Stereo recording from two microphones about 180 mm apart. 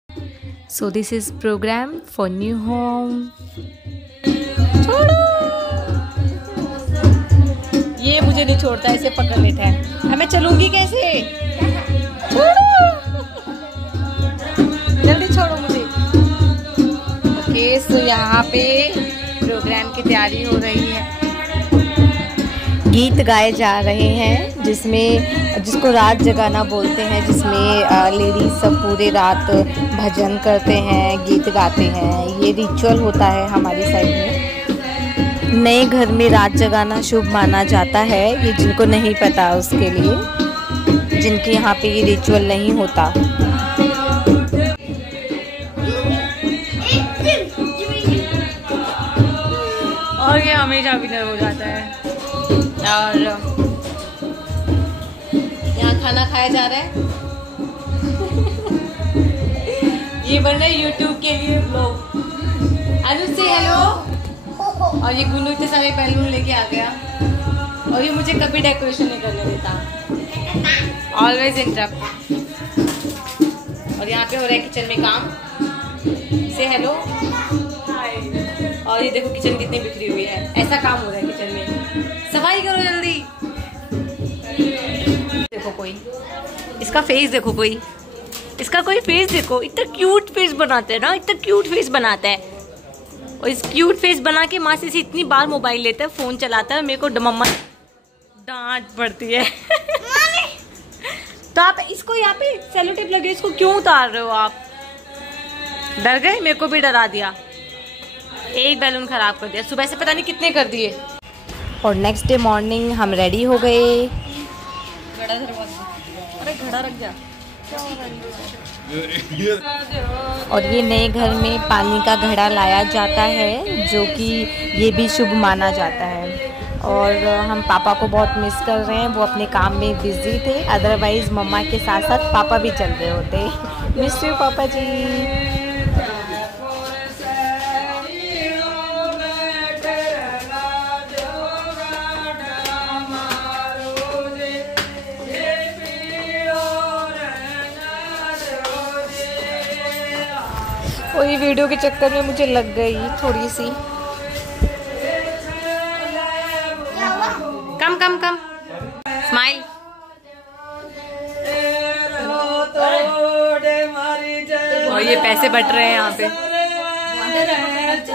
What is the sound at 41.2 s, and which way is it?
Speech, centre (ahead or behind).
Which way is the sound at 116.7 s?
25° right (ahead or behind).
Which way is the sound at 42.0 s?
Centre (ahead or behind).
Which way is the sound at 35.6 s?
Centre (ahead or behind).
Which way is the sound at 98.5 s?
5° left (ahead or behind).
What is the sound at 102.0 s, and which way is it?
A woman's voice, 45° right (ahead or behind).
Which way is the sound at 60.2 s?
30° left (ahead or behind).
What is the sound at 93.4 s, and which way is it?
A woman's voice, 5° left (ahead or behind).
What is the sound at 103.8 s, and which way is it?
A woman's voice, 10° right (ahead or behind).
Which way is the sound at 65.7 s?
40° left (ahead or behind).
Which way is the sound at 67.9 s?
40° left (ahead or behind).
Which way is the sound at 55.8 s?
30° left (ahead or behind).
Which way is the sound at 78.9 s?
35° left (ahead or behind).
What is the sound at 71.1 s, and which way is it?
A woman's voice, 5° left (ahead or behind).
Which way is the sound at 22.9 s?
Centre (ahead or behind).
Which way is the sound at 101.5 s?
20° right (ahead or behind).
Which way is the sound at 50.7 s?
10° right (ahead or behind).